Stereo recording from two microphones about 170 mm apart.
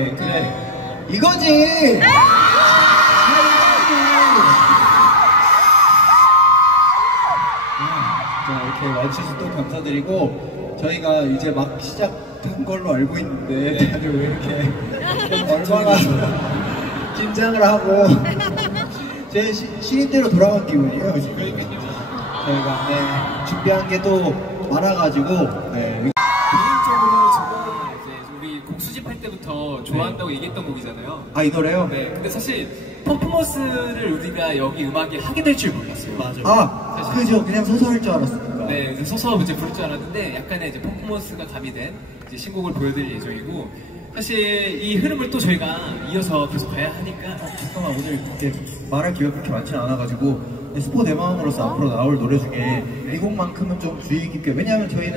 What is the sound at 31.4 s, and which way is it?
A man's voice, 45° right (ahead or behind).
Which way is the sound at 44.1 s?
45° right (ahead or behind).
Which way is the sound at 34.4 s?
45° right (ahead or behind).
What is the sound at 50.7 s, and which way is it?
A man's voice, 50° right (ahead or behind).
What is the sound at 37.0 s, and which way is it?
A man's voice, 45° right (ahead or behind).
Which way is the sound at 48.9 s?
45° right (ahead or behind).